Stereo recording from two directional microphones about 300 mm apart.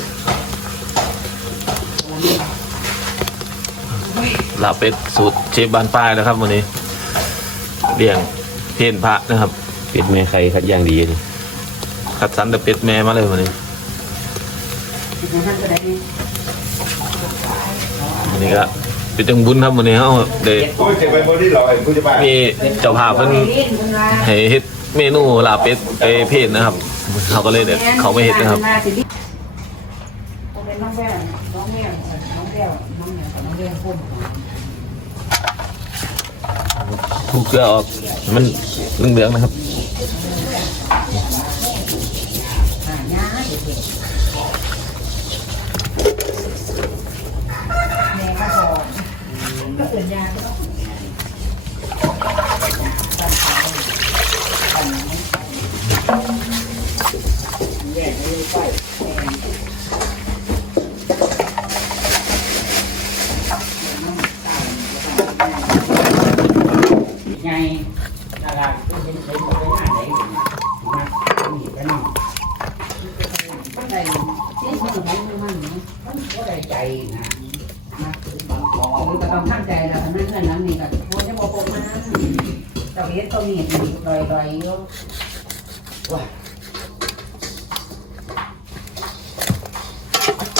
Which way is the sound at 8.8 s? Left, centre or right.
Centre.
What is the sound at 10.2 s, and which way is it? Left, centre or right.
Speech, right.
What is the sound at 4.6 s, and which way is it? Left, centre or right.
Speech, centre.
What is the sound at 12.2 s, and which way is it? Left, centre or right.
Speech, centre.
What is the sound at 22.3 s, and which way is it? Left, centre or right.
Speech, centre.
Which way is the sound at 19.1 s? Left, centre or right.
Centre.